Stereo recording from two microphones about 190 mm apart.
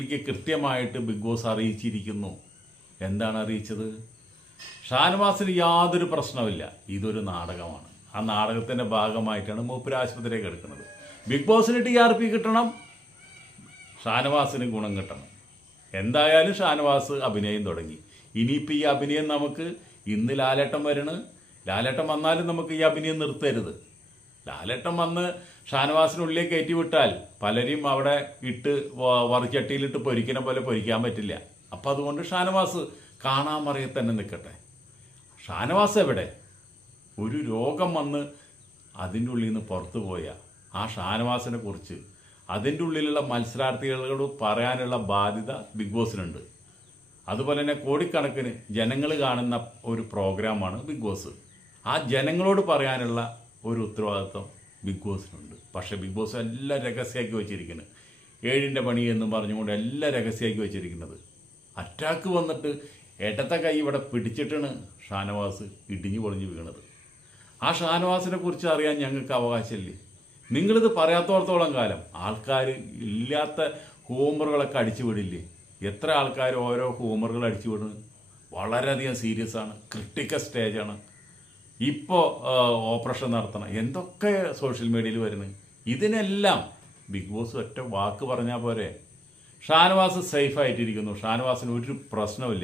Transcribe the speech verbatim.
കൃത്യമായിട്ട് big boss അറിയിച്ചിരിക്കുന്നു. എന്താണ് അറിയിച്ചത്? ഷാനവാസിന് യാതൊരു പ്രശ്നമില്ല, ഇതൊരു നാടകമാണ്. ആ നാടകത്തിൻ്റെ ഭാഗമായിട്ടാണ് മൂപ്പര് ആശുപത്രിയിലേക്ക് എടുക്കുന്നത്. ബിഗ് ബോസിന് ടി ആർ പി കിട്ടണം, ഷാനവാസിന് ഗുണം കിട്ടണം. എന്തായാലും ഷാനവാസ് അഭിനയം തുടങ്ങി. ഇനിയിപ്പോൾ ഈ അഭിനയം നമുക്ക് ഇന്ന് ലാലേട്ടൻ വരണം, ലാലേട്ടൻ വന്നാലും നമുക്ക് ഈ അഭിനയം നിർത്തരുത്. ലാലേട്ടൻ വന്ന് ഷാനവാസിനുള്ളിൽ കയറ്റി വിട്ടാൽ പലരും അവിടെ ഇട്ട് വറുചട്ടിയിലിട്ട് പൊരിക്കണ പോലെ പൊരിക്കാൻ പറ്റില്ല. അപ്പം അതുകൊണ്ട് ഷാനവാസ് കാണാൻ മറിയെ തന്നെ നിൽക്കട്ടെ. ഷാനവാസ് എവിടെ? ഒരു രോഗം വന്ന് അതിൻ്റെ ഉള്ളിൽ നിന്ന് പുറത്തു പോയ ആ ഷാനവാസിനെ കുറിച്ച് അതിൻ്റെ ഉള്ളിലുള്ള മത്സരാർത്ഥികളോട് പറയാനുള്ള ബാധ്യത ബിഗ് ബോസിനുണ്ട്. അതുപോലെ തന്നെ കോടിക്കണക്കിന് ജനങ്ങൾ കാണുന്ന ഒരു പ്രോഗ്രാമാണ് ബിഗ് ബോസ്. ആ ജനങ്ങളോട് പറയാനുള്ള ഒരു ഉത്തരവാദിത്വം ബിഗ് ബോസിനുണ്ട്. പക്ഷേ ബിഗ് ബോസ് എല്ലാം രഹസ്യമാക്കി വെച്ചിരിക്കുന്നത്. ഏഴിൻ്റെ പണി എന്നും പറഞ്ഞുകൊണ്ട് എല്ലാം രഹസ്യമാക്കി വെച്ചിരിക്കുന്നത്. അറ്റാക്ക് വന്നിട്ട് ഇടത്തെ കൈ ഇവിടെ പിടിച്ചിട്ടാണ് ഷാനവാസ് ഇടിഞ്ഞു പൊളിഞ്ഞ് വീണത്. ആ ഷാനവാസിനെ കുറിച്ച് അറിയാൻ ഞങ്ങൾക്ക് അവകാശമില്ലേ? നിങ്ങളിത് പറയാത്തോടത്തോളം കാലം ആൾക്കാർ ഇല്ലാത്ത ഹൂമറുകളൊക്കെ അടിച്ചു വിടില്ലേ? എത്ര ആൾക്കാർ ഓരോ ഹൂമറുകൾ അടിച്ചു വിടുന്നത് വളരെയധികം സീരിയസ് ആണ്, ക്രിട്ടിക്കൽ സ്റ്റേജാണ്. ഇപ്പോൾ ഓപ്പറേഷൻ നടത്തണം, എന്തൊക്കെ സോഷ്യൽ മീഡിയയിൽ വരുന്നത്. ഇതിനെല്ലാം ബിഗ് ബോസ് ഒറ്റ വാക്ക് പറഞ്ഞാൽ പോരെ, ഷാനവാസ് സേഫായിട്ടിരിക്കുന്നു, ഷാനവാസിന് ഒരു പ്രശ്നമില്ല.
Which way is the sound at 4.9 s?
5° left (ahead or behind).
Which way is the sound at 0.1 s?
5° left (ahead or behind).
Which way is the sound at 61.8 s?
5° left (ahead or behind).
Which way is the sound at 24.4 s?
5° left (ahead or behind).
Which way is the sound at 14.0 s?
5° left (ahead or behind).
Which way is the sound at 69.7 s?
5° left (ahead or behind).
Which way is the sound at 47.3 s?
5° left (ahead or behind).